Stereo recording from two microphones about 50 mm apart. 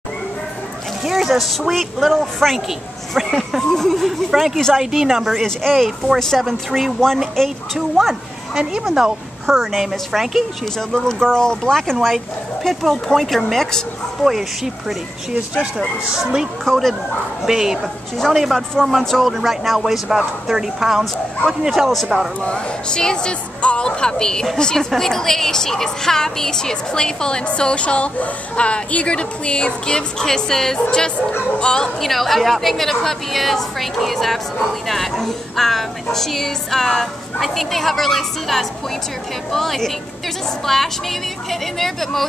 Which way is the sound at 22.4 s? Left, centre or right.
Centre.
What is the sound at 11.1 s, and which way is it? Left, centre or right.
Speech, centre.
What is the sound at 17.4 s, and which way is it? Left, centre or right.
A woman's voice, centre.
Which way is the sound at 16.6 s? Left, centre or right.
Centre.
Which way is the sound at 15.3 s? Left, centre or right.
Right.